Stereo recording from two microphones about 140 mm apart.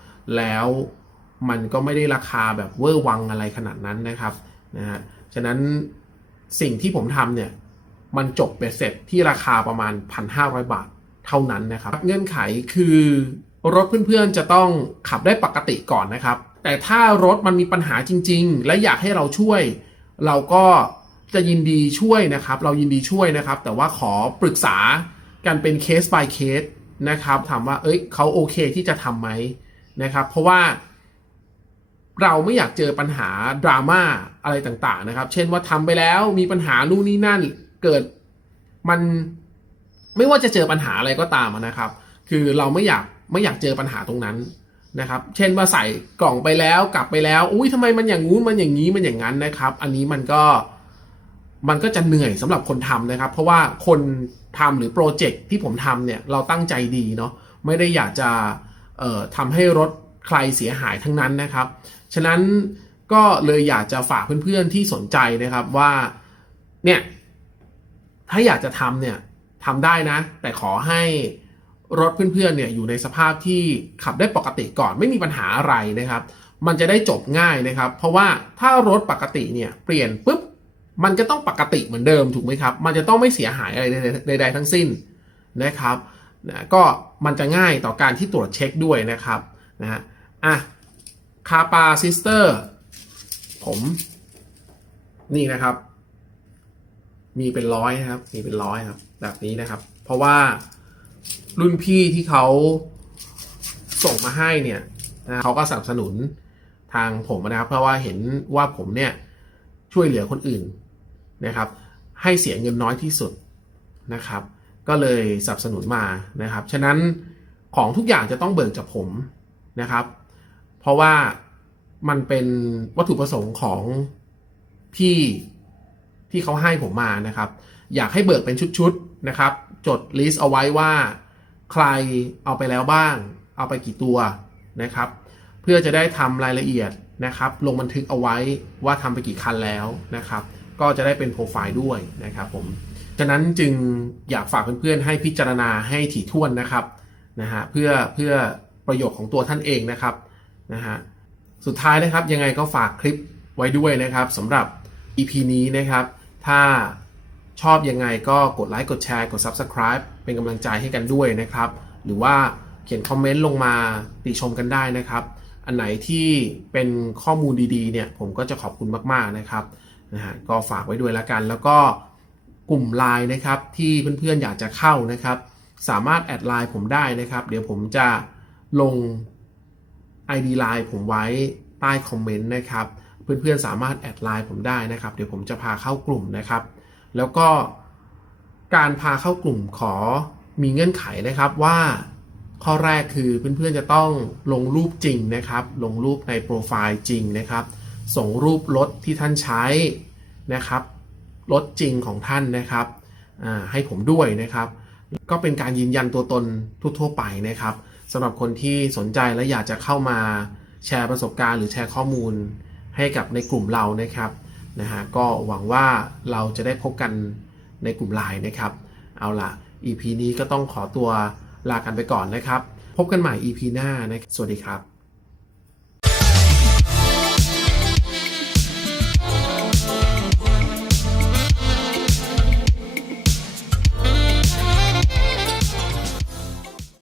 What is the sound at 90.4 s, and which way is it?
Speech, centre (ahead or behind).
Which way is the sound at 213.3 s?
5° left (ahead or behind).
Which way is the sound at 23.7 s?
5° left (ahead or behind).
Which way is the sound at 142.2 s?
5° left (ahead or behind).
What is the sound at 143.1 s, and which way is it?
Speech, 5° left (ahead or behind).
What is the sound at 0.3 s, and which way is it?
A man's voice, 5° left (ahead or behind).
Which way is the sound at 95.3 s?
Centre (ahead or behind).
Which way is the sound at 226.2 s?
Centre (ahead or behind).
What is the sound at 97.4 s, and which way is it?
Speech, centre (ahead or behind).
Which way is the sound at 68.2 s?
5° left (ahead or behind).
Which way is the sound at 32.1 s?
5° left (ahead or behind).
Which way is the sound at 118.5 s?
5° left (ahead or behind).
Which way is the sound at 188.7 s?
5° left (ahead or behind).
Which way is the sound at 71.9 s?
5° left (ahead or behind).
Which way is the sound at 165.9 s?
5° left (ahead or behind).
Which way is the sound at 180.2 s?
5° left (ahead or behind).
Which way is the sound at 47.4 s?
5° left (ahead or behind).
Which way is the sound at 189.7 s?
5° left (ahead or behind).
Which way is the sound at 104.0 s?
Centre (ahead or behind).